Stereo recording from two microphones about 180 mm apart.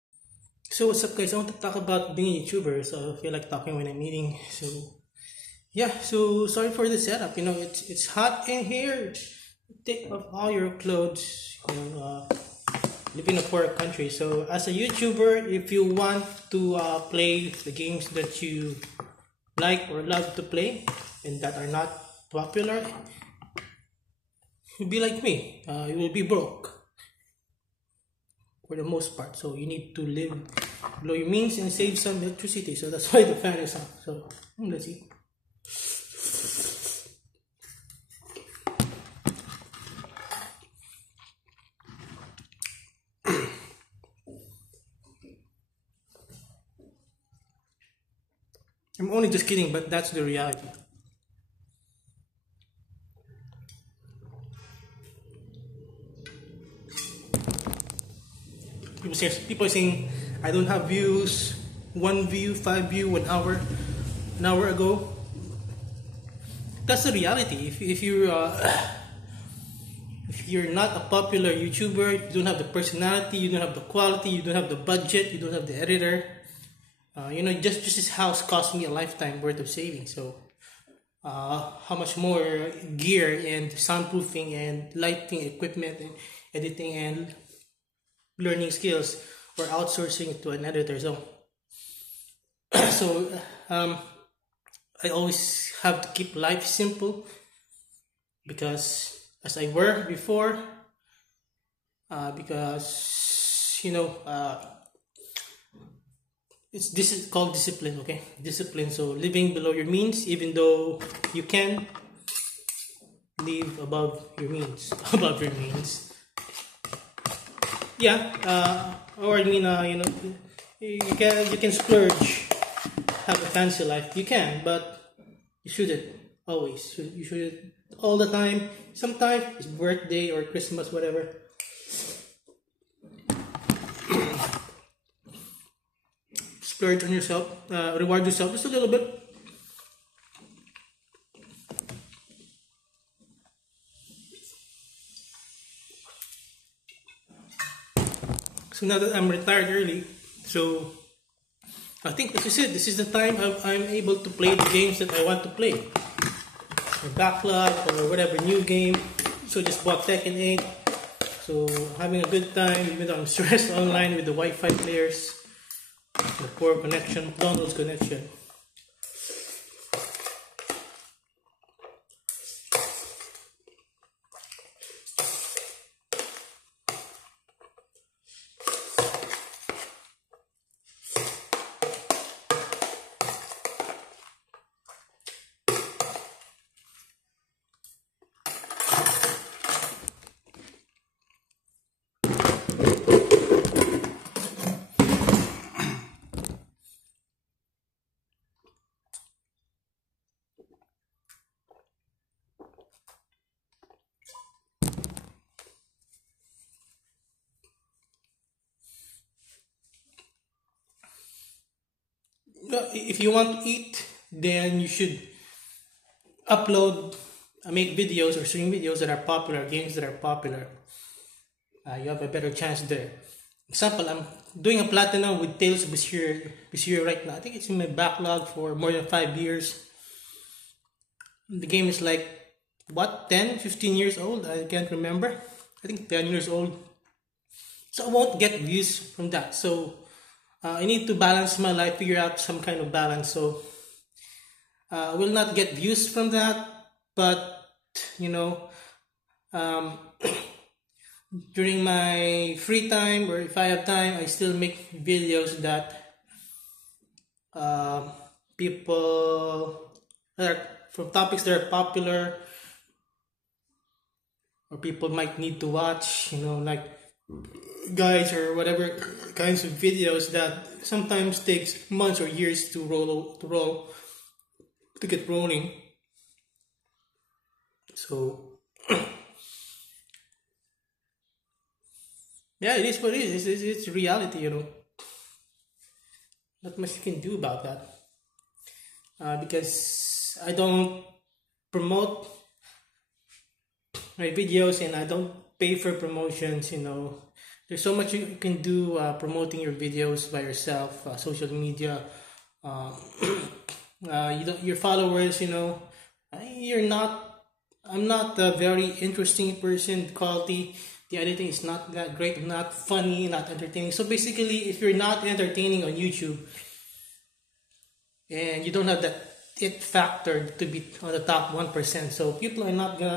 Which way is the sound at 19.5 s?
5° left (ahead or behind).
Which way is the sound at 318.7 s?
5° left (ahead or behind).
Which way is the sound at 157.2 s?
5° left (ahead or behind).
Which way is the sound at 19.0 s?
15° left (ahead or behind).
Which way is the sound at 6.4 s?
10° left (ahead or behind).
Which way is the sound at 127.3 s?
5° left (ahead or behind).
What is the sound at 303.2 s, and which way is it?
Speech, 10° left (ahead or behind).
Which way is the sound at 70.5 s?
10° left (ahead or behind).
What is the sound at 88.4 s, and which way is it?
Speech, 5° left (ahead or behind).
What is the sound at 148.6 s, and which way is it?
Speech, 5° left (ahead or behind).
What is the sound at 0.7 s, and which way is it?
A man's voice, 10° left (ahead or behind).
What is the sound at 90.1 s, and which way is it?
Speech, 5° left (ahead or behind).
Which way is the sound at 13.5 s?
Centre (ahead or behind).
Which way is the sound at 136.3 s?
10° left (ahead or behind).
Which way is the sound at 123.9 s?
10° left (ahead or behind).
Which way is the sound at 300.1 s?
10° left (ahead or behind).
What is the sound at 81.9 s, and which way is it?
A man's voice, 5° left (ahead or behind).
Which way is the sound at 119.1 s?
Centre (ahead or behind).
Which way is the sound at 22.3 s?
Centre (ahead or behind).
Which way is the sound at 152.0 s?
5° left (ahead or behind).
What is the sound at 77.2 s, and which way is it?
A man's voice, 5° left (ahead or behind).